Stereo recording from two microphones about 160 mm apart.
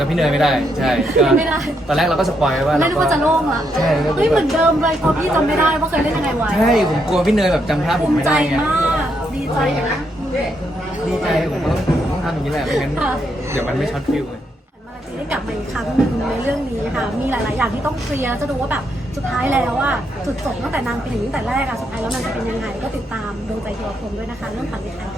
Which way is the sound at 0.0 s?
5° right (ahead or behind).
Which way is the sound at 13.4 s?
15° right (ahead or behind).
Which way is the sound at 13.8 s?
Centre (ahead or behind).